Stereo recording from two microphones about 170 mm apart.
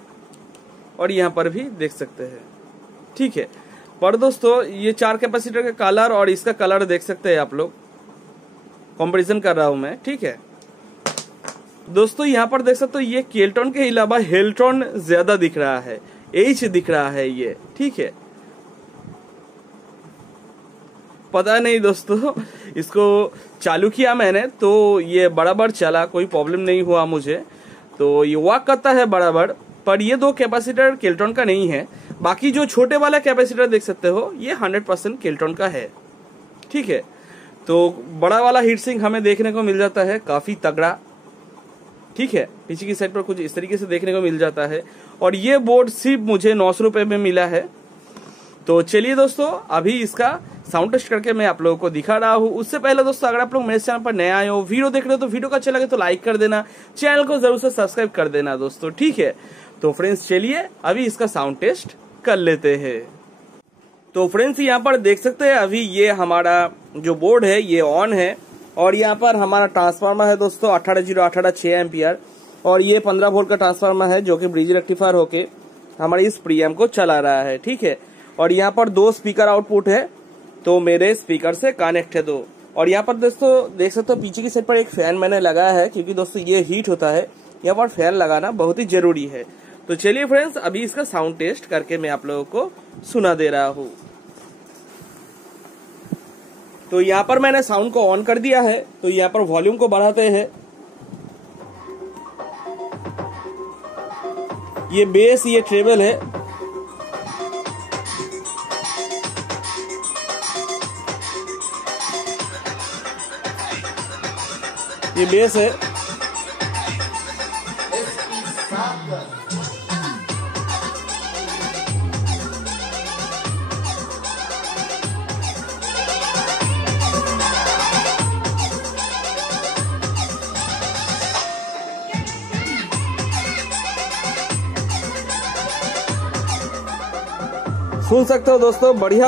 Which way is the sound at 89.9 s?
10° left (ahead or behind).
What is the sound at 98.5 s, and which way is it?
Speech, 30° left (ahead or behind).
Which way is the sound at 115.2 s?
40° left (ahead or behind).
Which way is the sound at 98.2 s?
20° right (ahead or behind).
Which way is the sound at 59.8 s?
15° right (ahead or behind).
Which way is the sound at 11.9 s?
Centre (ahead or behind).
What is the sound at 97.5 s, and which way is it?
Speech, 25° right (ahead or behind).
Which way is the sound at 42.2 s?
Centre (ahead or behind).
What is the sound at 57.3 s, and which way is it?
Speech, 10° left (ahead or behind).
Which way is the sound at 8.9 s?
Centre (ahead or behind).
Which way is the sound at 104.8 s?
45° left (ahead or behind).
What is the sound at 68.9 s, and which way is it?
A man's voice, 25° left (ahead or behind).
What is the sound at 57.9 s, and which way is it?
Speech, 5° right (ahead or behind).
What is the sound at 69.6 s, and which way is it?
A man's voice, 20° left (ahead or behind).